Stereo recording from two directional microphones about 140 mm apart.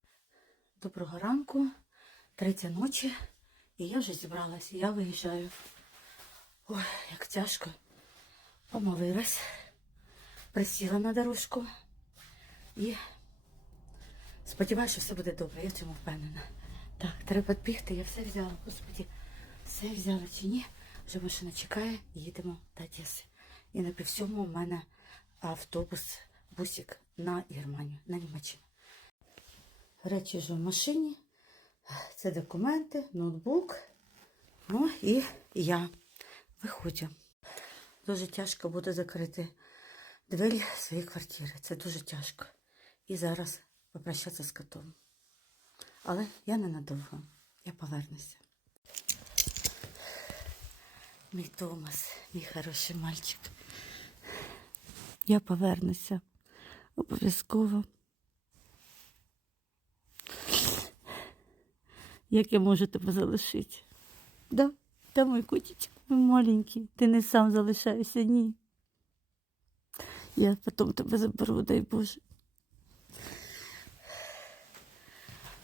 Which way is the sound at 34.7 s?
15° left (ahead or behind).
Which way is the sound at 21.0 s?
15° left (ahead or behind).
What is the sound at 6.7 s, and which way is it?
A woman's voice, 20° left (ahead or behind).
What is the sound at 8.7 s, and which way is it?
A woman's voice, 15° left (ahead or behind).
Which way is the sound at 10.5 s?
20° left (ahead or behind).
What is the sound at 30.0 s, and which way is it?
Speech, 35° left (ahead or behind).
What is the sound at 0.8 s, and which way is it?
A woman's voice, 20° left (ahead or behind).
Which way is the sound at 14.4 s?
15° left (ahead or behind).